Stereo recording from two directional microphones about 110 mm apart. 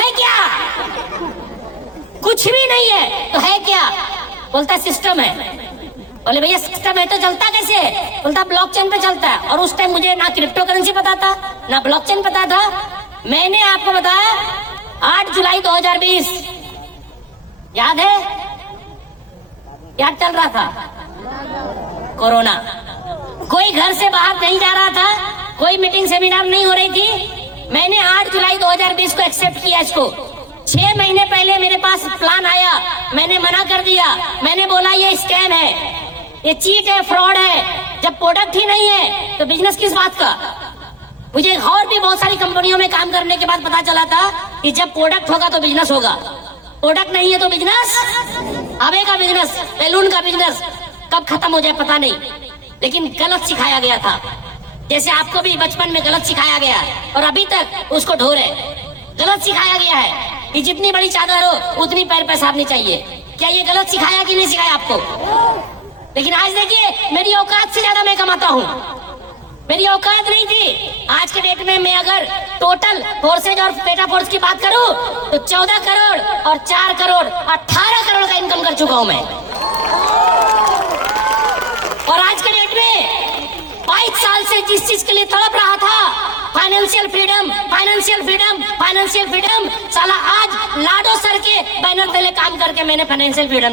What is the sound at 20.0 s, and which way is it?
A woman's voice, 20° left (ahead or behind).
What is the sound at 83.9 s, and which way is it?
Speech, 30° left (ahead or behind).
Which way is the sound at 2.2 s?
20° left (ahead or behind).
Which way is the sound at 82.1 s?
30° left (ahead or behind).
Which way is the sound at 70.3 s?
25° left (ahead or behind).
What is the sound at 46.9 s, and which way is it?
A woman's voice, 30° left (ahead or behind).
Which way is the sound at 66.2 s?
25° left (ahead or behind).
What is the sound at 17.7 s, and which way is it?
A man's voice, 20° left (ahead or behind).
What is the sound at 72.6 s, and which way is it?
Speech, 25° left (ahead or behind).